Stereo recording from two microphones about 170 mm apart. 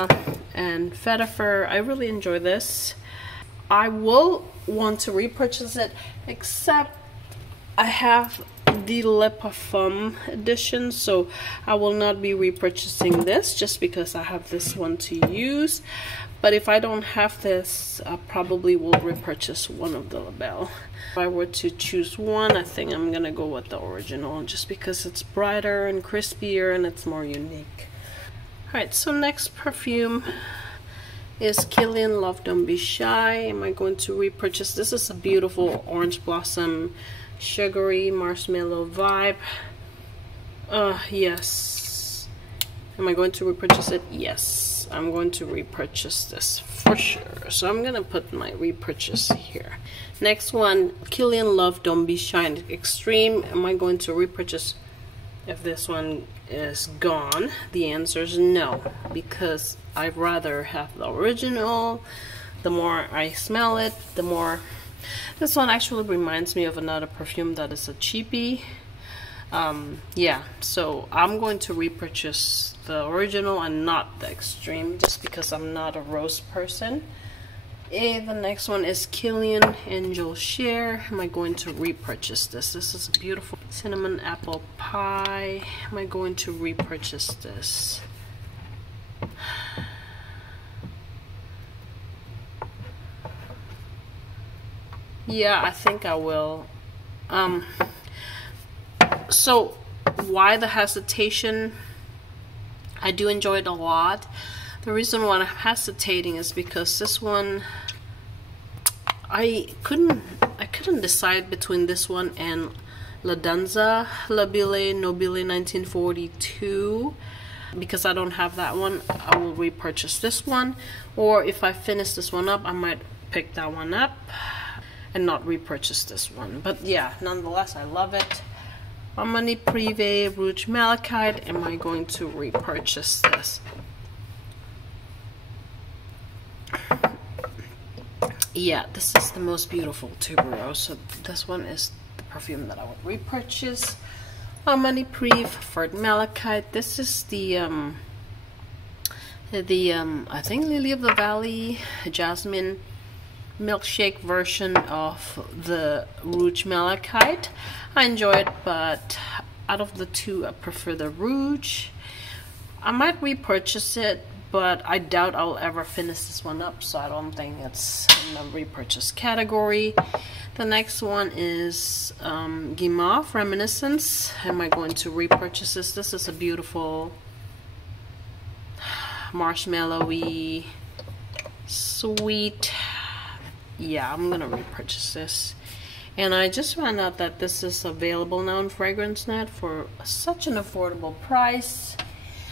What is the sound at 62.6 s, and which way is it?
Speech, 15° left (ahead or behind).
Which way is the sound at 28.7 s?
Centre (ahead or behind).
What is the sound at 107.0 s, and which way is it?
Speech, centre (ahead or behind).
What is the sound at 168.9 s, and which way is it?
Speech, centre (ahead or behind).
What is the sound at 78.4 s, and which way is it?
Speech, centre (ahead or behind).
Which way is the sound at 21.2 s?
5° left (ahead or behind).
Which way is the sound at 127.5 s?
20° left (ahead or behind).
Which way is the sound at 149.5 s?
5° left (ahead or behind).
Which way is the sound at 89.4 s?
Centre (ahead or behind).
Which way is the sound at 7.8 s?
Centre (ahead or behind).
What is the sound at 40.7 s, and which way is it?
Speech, 5° left (ahead or behind).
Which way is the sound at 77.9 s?
20° left (ahead or behind).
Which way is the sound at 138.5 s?
Centre (ahead or behind).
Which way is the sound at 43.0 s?
5° left (ahead or behind).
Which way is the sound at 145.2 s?
Centre (ahead or behind).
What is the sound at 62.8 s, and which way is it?
A woman's voice, 5° left (ahead or behind).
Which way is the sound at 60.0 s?
5° left (ahead or behind).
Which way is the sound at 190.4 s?
20° left (ahead or behind).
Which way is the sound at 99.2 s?
5° right (ahead or behind).